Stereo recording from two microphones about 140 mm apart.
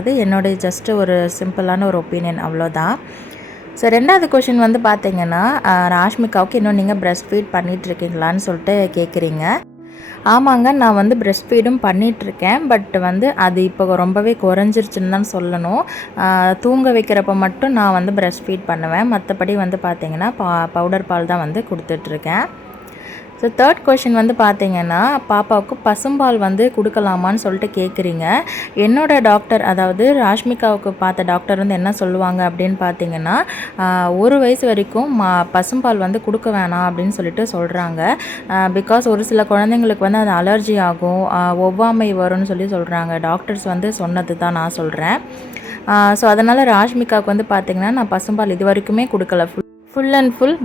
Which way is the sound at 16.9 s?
15° left (ahead or behind).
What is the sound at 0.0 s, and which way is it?
A woman's voice, 20° left (ahead or behind).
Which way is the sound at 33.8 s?
10° left (ahead or behind).